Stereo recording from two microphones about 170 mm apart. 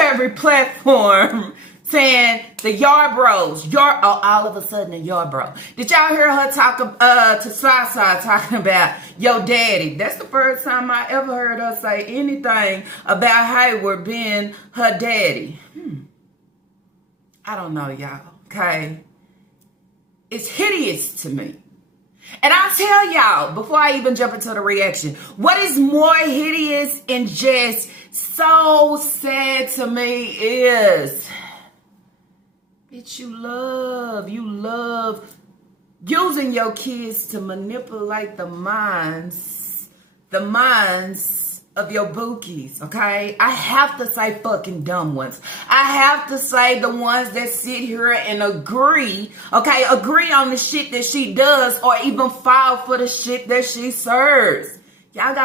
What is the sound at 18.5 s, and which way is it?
Speech, 15° right (ahead or behind).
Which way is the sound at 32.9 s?
5° right (ahead or behind).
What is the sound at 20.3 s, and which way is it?
Speech, 10° right (ahead or behind).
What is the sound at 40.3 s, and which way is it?
A woman's voice, 15° right (ahead or behind).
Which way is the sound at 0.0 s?
10° right (ahead or behind).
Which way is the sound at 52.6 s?
10° right (ahead or behind).